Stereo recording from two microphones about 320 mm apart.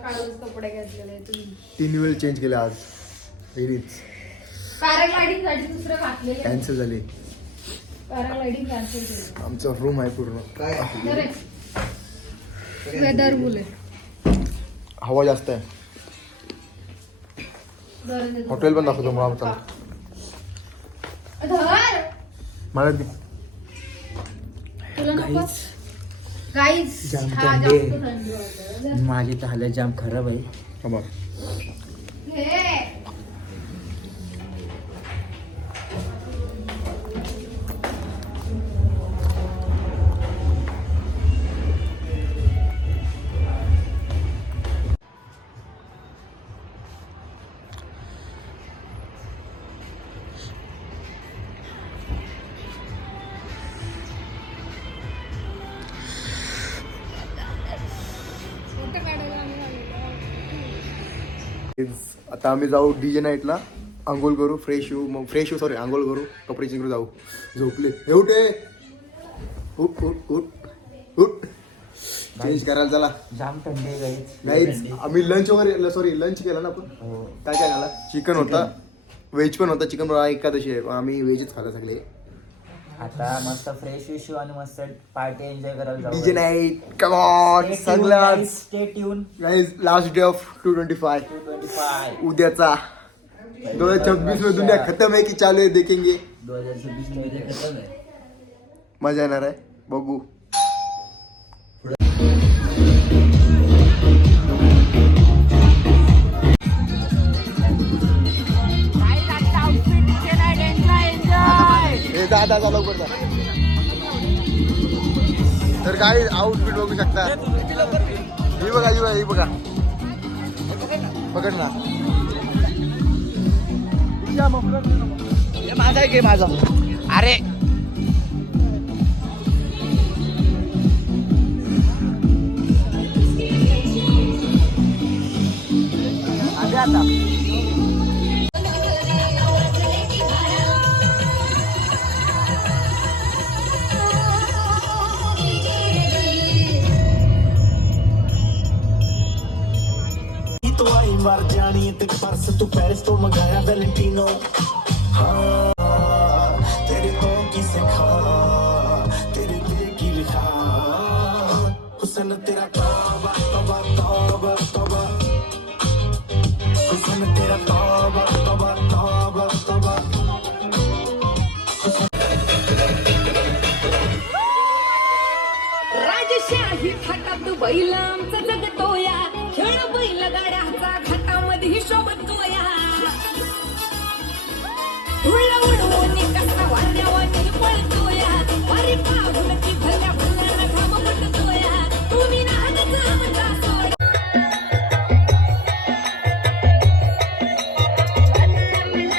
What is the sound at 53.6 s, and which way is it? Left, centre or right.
Music, centre.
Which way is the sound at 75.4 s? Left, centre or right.
Centre.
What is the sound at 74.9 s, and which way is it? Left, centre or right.
Speech, centre.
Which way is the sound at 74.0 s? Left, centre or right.
Centre.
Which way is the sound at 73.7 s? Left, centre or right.
Centre.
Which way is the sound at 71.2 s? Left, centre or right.
Centre.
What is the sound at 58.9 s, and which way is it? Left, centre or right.
Music, right.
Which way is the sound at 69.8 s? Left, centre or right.
Centre.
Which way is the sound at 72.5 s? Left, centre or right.
Centre.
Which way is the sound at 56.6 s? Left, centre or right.
Centre.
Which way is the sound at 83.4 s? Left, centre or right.
Centre.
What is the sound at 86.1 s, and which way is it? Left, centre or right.
Speech, centre.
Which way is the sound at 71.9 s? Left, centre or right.
Centre.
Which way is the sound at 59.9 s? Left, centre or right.
Right.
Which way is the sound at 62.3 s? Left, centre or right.
Centre.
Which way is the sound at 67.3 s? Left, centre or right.
Centre.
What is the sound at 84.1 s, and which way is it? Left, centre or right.
Speech, centre.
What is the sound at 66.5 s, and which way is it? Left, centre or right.
Speech, centre.